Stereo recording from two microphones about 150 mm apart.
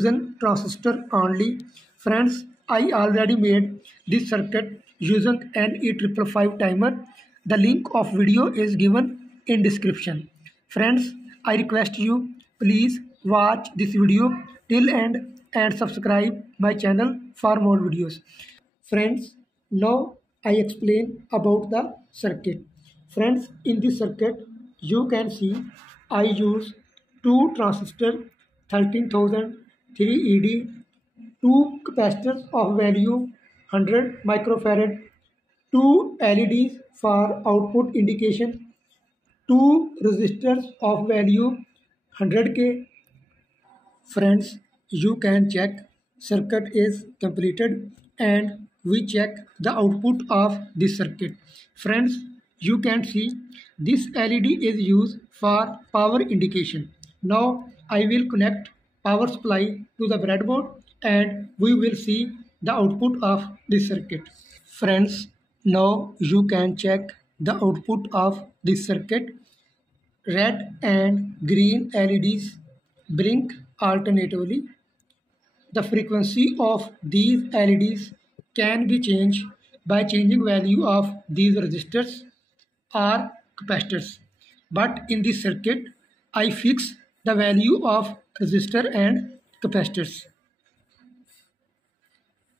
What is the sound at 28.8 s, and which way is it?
Speech, 45° left (ahead or behind).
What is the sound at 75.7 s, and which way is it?
A man's voice, 5° left (ahead or behind).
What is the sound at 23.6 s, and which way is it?
A woman's voice, 10° left (ahead or behind).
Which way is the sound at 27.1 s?
10° left (ahead or behind).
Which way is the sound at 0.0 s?
5° left (ahead or behind).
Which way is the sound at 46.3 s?
5° left (ahead or behind).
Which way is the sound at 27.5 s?
10° left (ahead or behind).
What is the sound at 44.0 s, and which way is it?
Speech, centre (ahead or behind).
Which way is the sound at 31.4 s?
15° left (ahead or behind).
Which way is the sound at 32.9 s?
5° left (ahead or behind).